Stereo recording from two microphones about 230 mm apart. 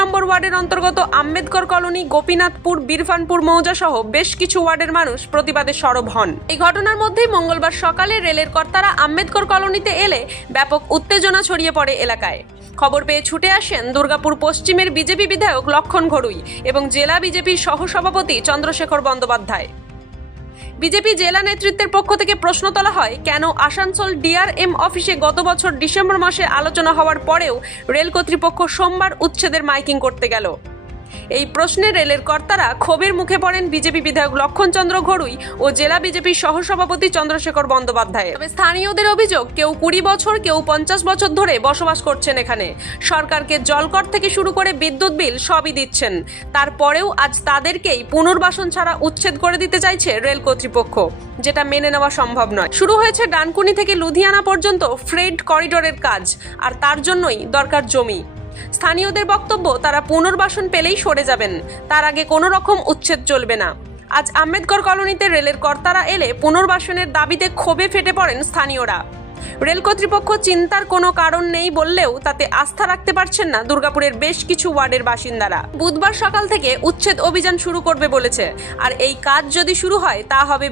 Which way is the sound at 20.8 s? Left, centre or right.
Centre.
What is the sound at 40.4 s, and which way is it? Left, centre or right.
A woman's voice, centre.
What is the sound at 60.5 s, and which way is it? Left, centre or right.
A woman's voice, centre.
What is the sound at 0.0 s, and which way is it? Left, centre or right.
A woman's voice, centre.